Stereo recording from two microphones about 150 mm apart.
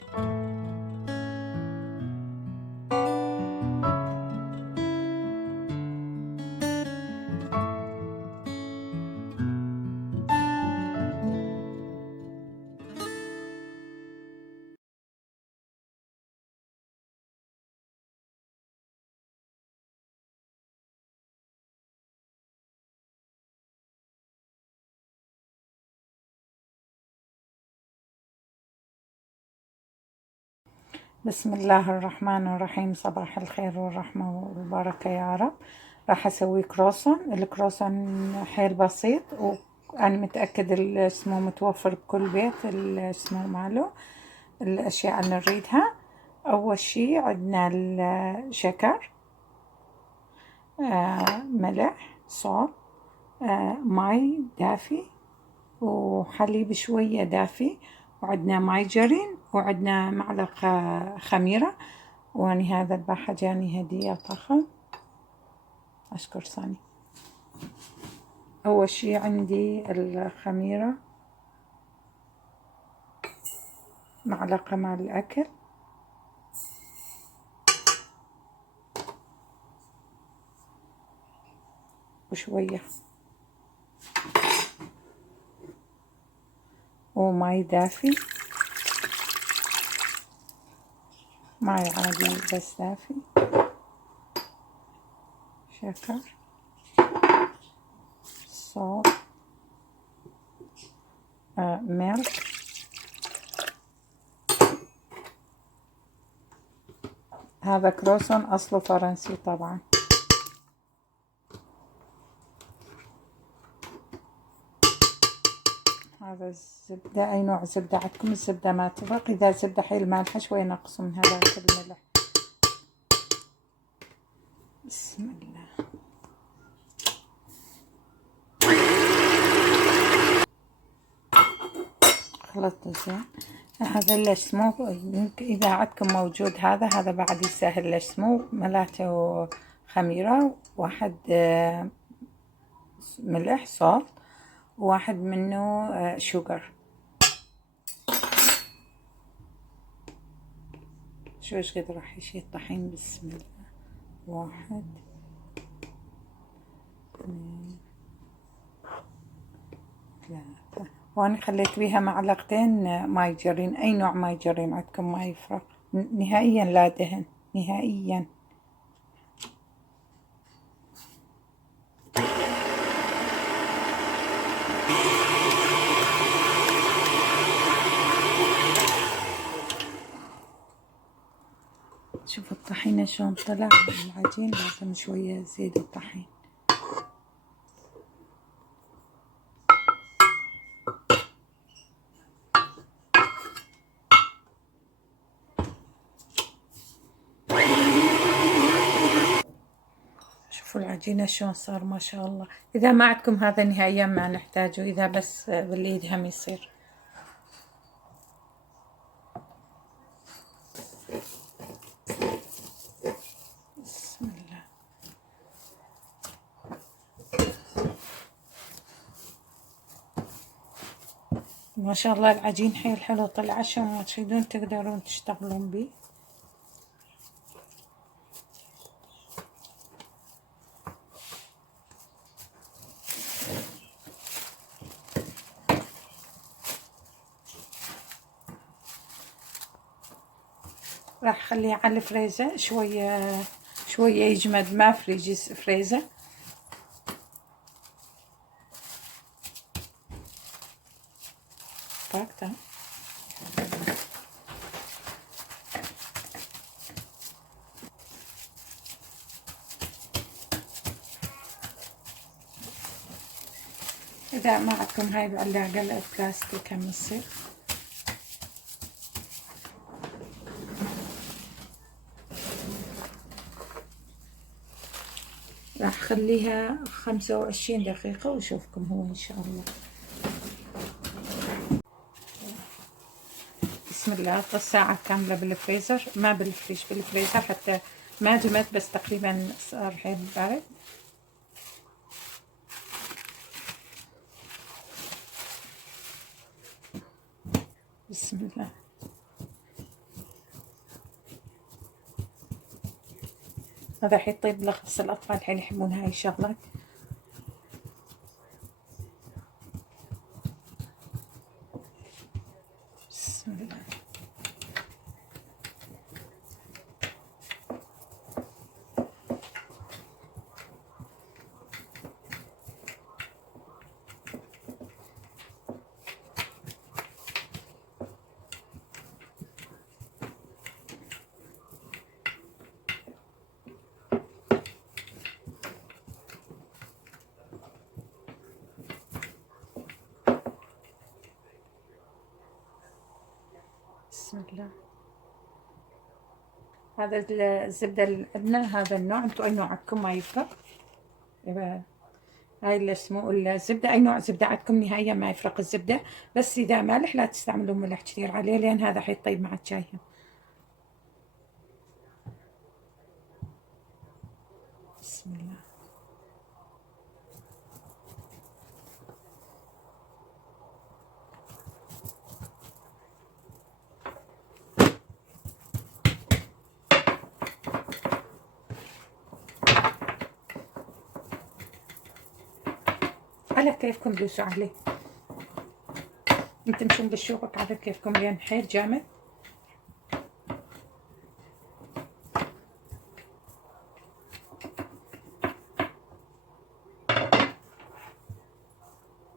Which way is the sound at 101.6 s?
15° left (ahead or behind).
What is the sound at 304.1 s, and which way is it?
Speech, 60° right (ahead or behind).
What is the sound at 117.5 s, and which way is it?
Speech, 25° left (ahead or behind).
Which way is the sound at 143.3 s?
5° left (ahead or behind).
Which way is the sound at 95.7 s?
10° left (ahead or behind).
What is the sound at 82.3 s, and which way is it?
Speech, 5° left (ahead or behind).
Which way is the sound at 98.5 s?
20° left (ahead or behind).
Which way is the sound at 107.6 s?
20° left (ahead or behind).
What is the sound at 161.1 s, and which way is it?
Speech, 10° left (ahead or behind).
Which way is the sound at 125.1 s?
15° left (ahead or behind).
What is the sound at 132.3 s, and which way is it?
Speech, 15° left (ahead or behind).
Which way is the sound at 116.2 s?
20° left (ahead or behind).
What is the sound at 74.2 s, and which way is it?
Speech, 10° left (ahead or behind).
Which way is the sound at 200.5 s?
15° right (ahead or behind).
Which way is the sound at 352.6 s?
55° right (ahead or behind).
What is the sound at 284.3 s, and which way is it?
Speech, 40° right (ahead or behind).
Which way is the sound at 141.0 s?
10° left (ahead or behind).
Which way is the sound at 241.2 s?
45° right (ahead or behind).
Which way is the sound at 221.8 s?
65° right (ahead or behind).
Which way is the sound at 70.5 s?
5° right (ahead or behind).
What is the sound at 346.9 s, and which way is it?
A woman's voice, 75° right (ahead or behind).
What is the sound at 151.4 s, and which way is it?
Speech, 10° left (ahead or behind).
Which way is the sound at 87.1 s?
20° left (ahead or behind).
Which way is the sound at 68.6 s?
10° right (ahead or behind).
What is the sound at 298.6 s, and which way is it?
Speech, 50° right (ahead or behind).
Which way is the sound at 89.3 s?
20° left (ahead or behind).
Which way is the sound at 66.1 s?
5° left (ahead or behind).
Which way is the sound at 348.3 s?
35° right (ahead or behind).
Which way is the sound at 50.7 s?
10° left (ahead or behind).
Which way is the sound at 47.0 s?
10° left (ahead or behind).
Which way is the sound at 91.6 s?
15° left (ahead or behind).